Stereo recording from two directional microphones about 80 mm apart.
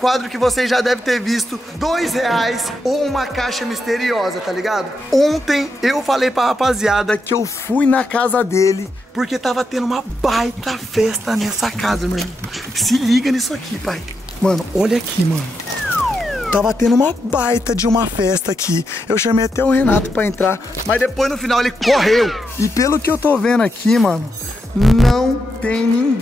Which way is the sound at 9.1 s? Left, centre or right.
Centre.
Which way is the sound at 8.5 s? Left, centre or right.
Left.